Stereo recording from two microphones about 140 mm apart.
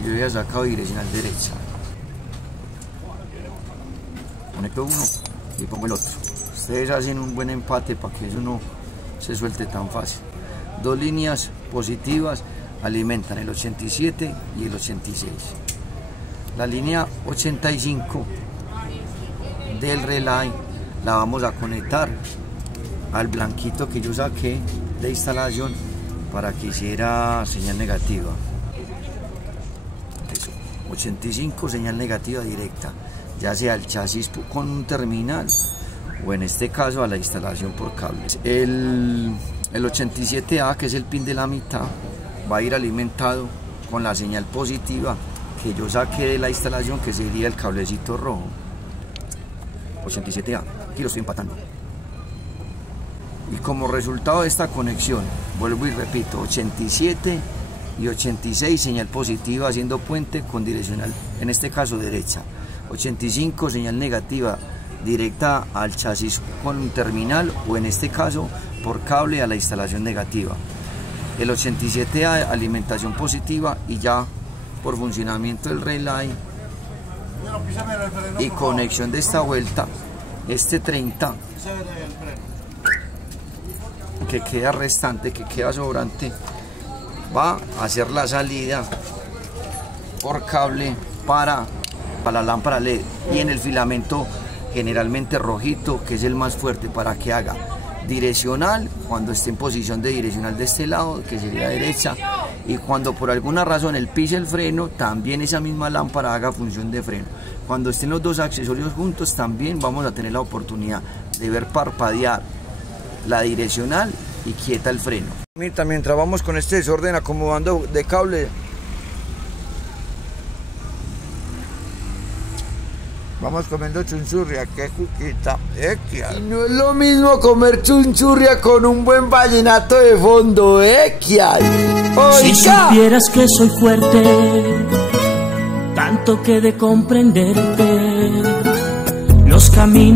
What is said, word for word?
Yo había sacado dirección derecha. Conecto uno y pongo el otro. Ustedes hacen un buen empate para que eso no se suelte tan fácil. Dos líneas positivas alimentan el ochenta y siete y el ochenta y seis. La línea ochenta y cinco del relay la vamos a conectar al blanquito que yo saqué de instalación para que hiciera señal negativa. Eso, ochenta y cinco señal negativa directa, ya sea el chasis con un terminal o en este caso a la instalación por cables. El, el ochenta y siete A, que es el pin de la mitad, va a ir alimentado con la señal positiva que yo saqué de la instalación, que sería el cablecito rojo. ochenta y siete A, aquí lo estoy empatando. Y como resultado de esta conexión, vuelvo y repito, ochenta y siete y ochenta y seis señal positiva haciendo puente con direccional, en este caso derecha. ochenta y cinco señal negativa directa al chasis con un terminal o en este caso por cable a la instalación negativa. El ochenta y siete A alimentación positiva y ya por funcionamiento del relay y conexión de esta vuelta, este treinta que queda restante, que queda sobrante, va a hacer la salida por cable para, para la lámpara L E D y en el filamento generalmente rojito, que es el más fuerte, para que haga direccional cuando esté en posición de direccional de este lado, que sería derecha, y cuando por alguna razón él pise el freno, también esa misma lámpara haga función de freno. Cuando estén los dos accesorios juntos, también vamos a tener la oportunidad de ver parpadear la direccional y quieta el freno. Mientras, mientras vamos con este desorden acomodando de cable, vamos comiendo chunchurria, que cuquita. Eh, y no es lo mismo comer chunchurria con un buen vallenato de fondo, eh, que hay. Si supieras que soy fuerte, tanto que de comprenderte, los caminos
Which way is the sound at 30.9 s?
20° left (ahead or behind).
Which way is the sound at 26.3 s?
10° left (ahead or behind).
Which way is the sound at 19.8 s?
20° left (ahead or behind).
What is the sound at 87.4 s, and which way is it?
Speech, centre (ahead or behind).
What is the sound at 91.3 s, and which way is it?
Speech, 15° left (ahead or behind).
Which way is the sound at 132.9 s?
Centre (ahead or behind).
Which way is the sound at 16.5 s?
15° left (ahead or behind).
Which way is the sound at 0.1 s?
20° left (ahead or behind).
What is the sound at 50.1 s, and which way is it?
Speech, 10° left (ahead or behind).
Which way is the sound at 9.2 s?
15° left (ahead or behind).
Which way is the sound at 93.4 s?
15° left (ahead or behind).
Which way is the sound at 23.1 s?
15° left (ahead or behind).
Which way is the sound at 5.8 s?
20° left (ahead or behind).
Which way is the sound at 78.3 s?
15° left (ahead or behind).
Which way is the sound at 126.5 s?
30° left (ahead or behind).